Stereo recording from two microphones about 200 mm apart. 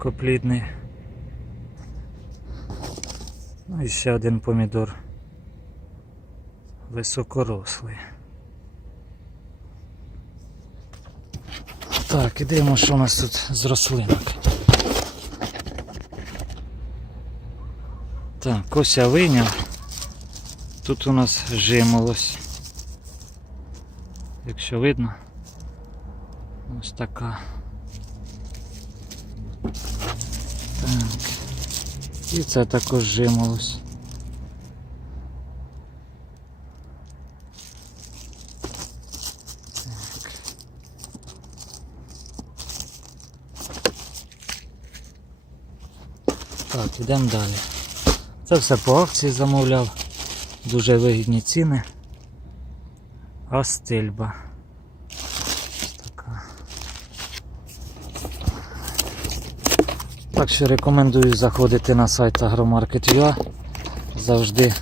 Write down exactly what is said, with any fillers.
короткоплідний. Ну і ще один помідор високорослий. Так, ідемо, що у нас тут з рослинок. Так, ось я вийняв. Тут у нас жимолось. Якщо видно, ось така. Так. І це також жимолось. Так. Так, йдемо далі. Це все по акції замовляв. Дуже вигідні ціни. Астильба. Ось така. Так що рекомендую заходити на сайт Агромаркет точка ю а. Завжди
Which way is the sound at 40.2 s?
20° right (ahead or behind).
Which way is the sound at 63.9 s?
25° right (ahead or behind).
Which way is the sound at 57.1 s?
5° left (ahead or behind).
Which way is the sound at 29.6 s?
15° right (ahead or behind).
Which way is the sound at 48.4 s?
20° right (ahead or behind).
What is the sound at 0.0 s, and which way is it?
Speech, 10° right (ahead or behind).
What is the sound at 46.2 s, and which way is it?
Crumpling, 15° right (ahead or behind).